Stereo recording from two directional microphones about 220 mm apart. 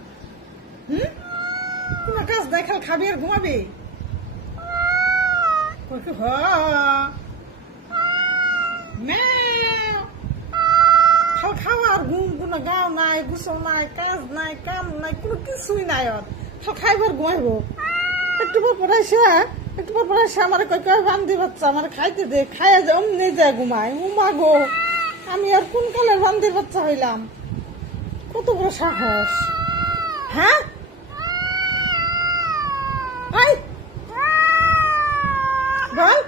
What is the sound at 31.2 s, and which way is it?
Cat, 20° right (ahead or behind).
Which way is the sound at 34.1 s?
10° right (ahead or behind).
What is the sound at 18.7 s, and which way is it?
A woman's voice, 35° right (ahead or behind).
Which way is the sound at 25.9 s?
30° right (ahead or behind).